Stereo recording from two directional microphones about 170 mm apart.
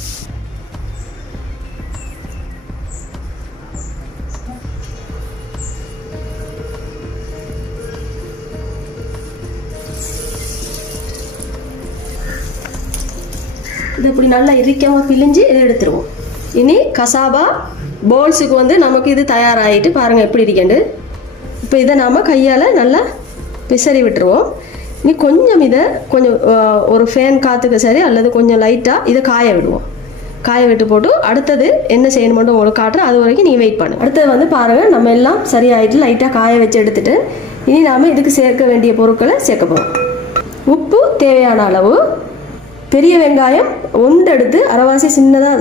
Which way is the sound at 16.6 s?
45° left (ahead or behind).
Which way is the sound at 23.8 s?
45° left (ahead or behind).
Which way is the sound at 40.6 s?
35° left (ahead or behind).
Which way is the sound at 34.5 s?
30° left (ahead or behind).